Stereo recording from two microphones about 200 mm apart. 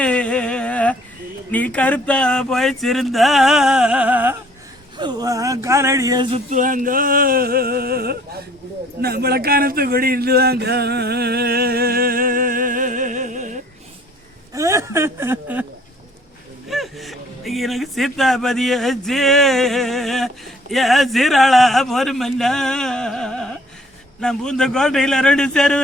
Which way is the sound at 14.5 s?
15° right (ahead or behind).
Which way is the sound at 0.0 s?
5° left (ahead or behind).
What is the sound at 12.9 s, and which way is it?
Music, 40° right (ahead or behind).